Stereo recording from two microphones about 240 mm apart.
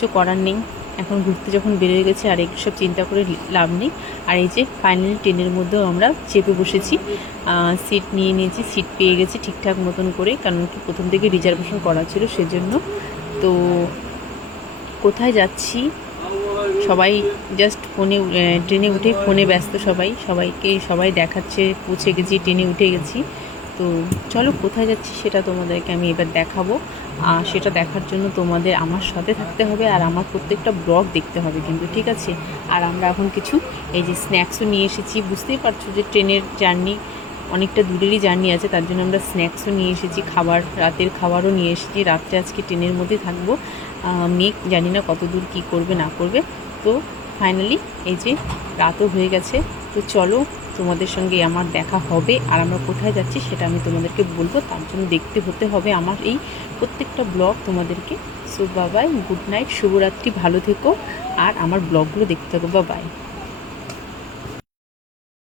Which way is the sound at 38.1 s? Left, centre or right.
Left.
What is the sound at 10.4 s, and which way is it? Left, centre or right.
Speech, left.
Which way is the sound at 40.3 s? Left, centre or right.
Left.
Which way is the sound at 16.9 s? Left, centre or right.
Left.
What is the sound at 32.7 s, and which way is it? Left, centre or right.
Speech, left.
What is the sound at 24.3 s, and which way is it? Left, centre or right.
Speech, left.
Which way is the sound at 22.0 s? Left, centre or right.
Left.